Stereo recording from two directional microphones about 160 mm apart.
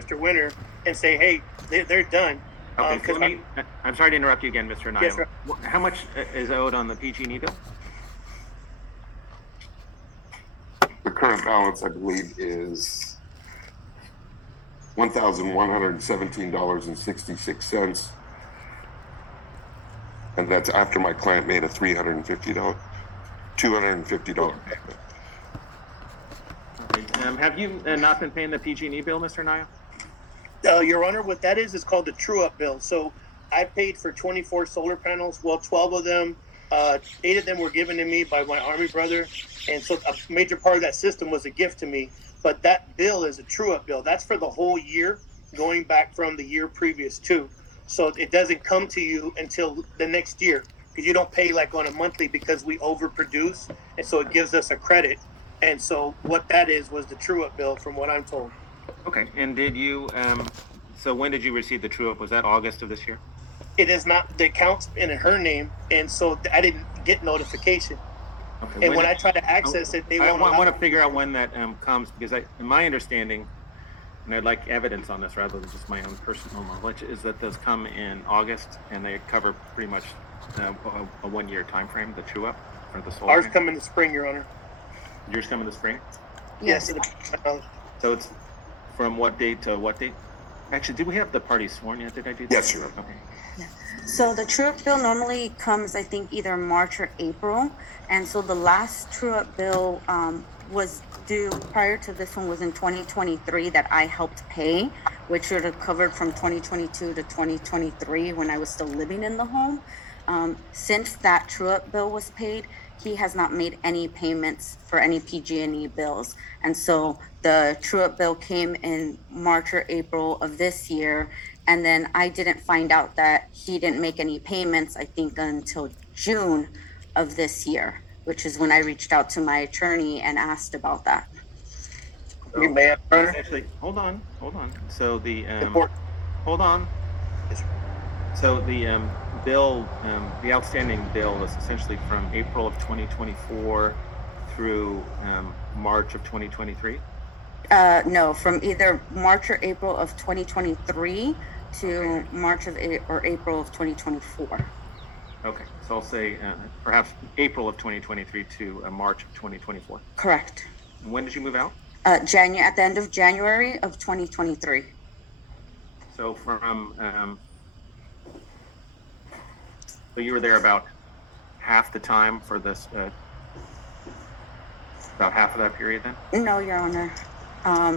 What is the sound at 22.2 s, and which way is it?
A man's voice, 40° left (ahead or behind).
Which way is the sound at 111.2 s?
45° left (ahead or behind).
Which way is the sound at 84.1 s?
50° left (ahead or behind).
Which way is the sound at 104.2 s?
30° left (ahead or behind).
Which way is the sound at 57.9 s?
40° left (ahead or behind).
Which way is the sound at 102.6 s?
55° left (ahead or behind).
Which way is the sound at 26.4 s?
30° left (ahead or behind).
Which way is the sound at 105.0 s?
60° left (ahead or behind).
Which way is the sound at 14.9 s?
45° left (ahead or behind).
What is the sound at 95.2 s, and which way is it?
Speech, 60° left (ahead or behind).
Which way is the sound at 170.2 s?
40° left (ahead or behind).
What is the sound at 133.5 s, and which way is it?
Speech, 50° left (ahead or behind).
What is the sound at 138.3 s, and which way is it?
Speech, 50° left (ahead or behind).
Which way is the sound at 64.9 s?
55° left (ahead or behind).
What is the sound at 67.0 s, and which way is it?
Speech, 50° left (ahead or behind).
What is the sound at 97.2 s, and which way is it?
Speech, 35° left (ahead or behind).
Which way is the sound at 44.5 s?
50° left (ahead or behind).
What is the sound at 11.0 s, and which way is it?
A man's voice, 45° left (ahead or behind).